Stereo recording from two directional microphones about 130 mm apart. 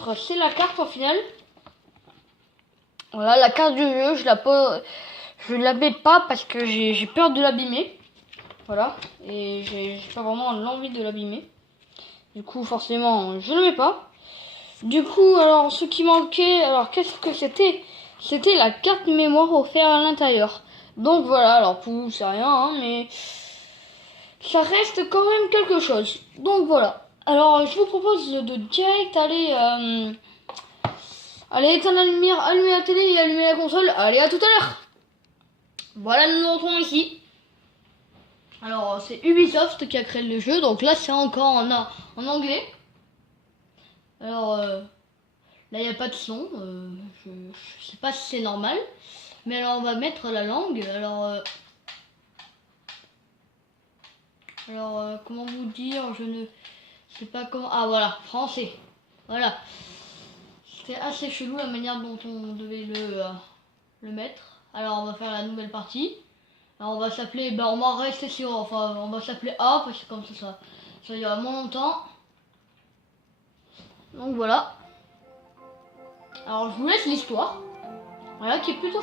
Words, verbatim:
C'est la carte au final. Voilà la carte du jeu. Je la pose, je la mets pas parce que j'ai peur de l'abîmer. Voilà. Et j'ai pas vraiment l'envie de l'abîmer. Du coup forcément je ne le mets pas. Du coup alors ce qui manquait, alors qu'est-ce que c'était? C'était la carte mémoire offerte à l'intérieur. Donc voilà, alors pour vous c'est rien hein, mais ça reste quand même quelque chose. Donc voilà. Alors je vous propose de direct aller euh, aller éteindre la lumière, allumer la télé et allumer la console. Allez, à tout à l'heure. Voilà, nous nous retrouvons ici. Alors c'est Ubisoft qui a créé le jeu, donc là c'est encore en, en anglais. Alors euh, là il n'y a pas de son, euh, je, je sais pas si c'est normal. Mais alors on va mettre la langue. Alors euh, alors euh, comment vous dire, je ne sais pas comment. Ah voilà, français. Voilà. C'était assez chelou la manière dont on devait le, euh, le mettre. Alors on va faire la nouvelle partie. Alors on va s'appeler, ben on va rester sur, enfin on va s'appeler A parce que comme ça ça, ça ira moins longtemps. Donc voilà. Alors je vous laisse l'histoire. Voilà qui est plutôt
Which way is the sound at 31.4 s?
40° left (ahead or behind).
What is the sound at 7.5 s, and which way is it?
A woman's voice, 30° left (ahead or behind).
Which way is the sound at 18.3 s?
35° left (ahead or behind).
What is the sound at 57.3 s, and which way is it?
Speech, 50° left (ahead or behind).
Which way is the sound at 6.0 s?
10° left (ahead or behind).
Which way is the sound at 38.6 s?
15° right (ahead or behind).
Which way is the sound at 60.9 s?
40° left (ahead or behind).